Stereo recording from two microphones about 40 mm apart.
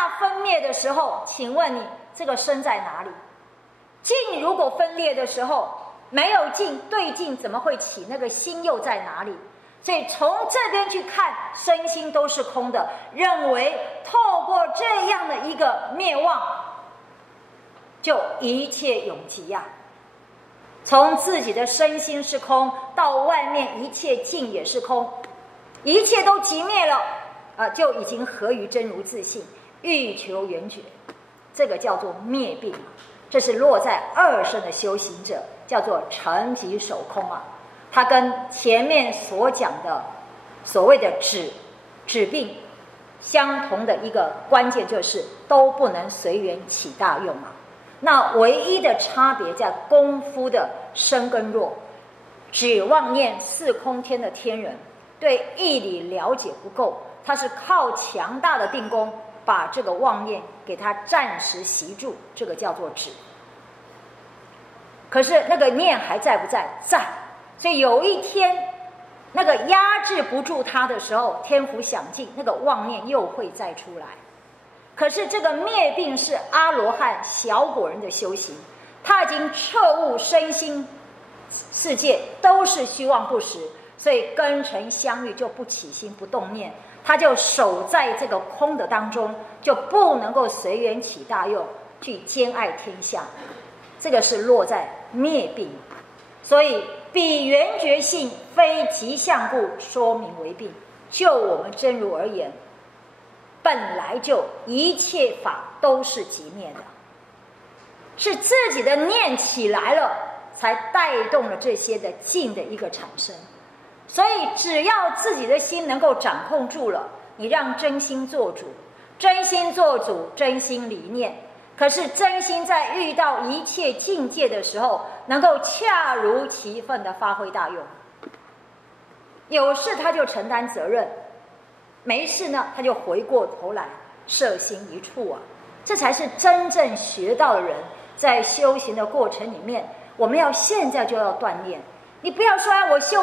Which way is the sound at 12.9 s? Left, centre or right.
Left.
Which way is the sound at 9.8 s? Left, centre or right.
Left.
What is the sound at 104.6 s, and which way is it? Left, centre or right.
A woman's voice, left.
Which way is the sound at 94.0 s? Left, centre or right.
Left.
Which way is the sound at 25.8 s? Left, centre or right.
Left.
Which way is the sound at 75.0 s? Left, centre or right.
Left.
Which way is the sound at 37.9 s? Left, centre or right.
Left.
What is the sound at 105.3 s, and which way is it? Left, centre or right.
A woman's voice, left.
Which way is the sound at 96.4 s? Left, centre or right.
Left.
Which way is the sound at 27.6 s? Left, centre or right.
Left.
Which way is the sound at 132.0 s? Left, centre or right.
Left.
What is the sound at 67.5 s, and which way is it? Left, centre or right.
A woman's voice, left.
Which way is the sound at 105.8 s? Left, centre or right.
Left.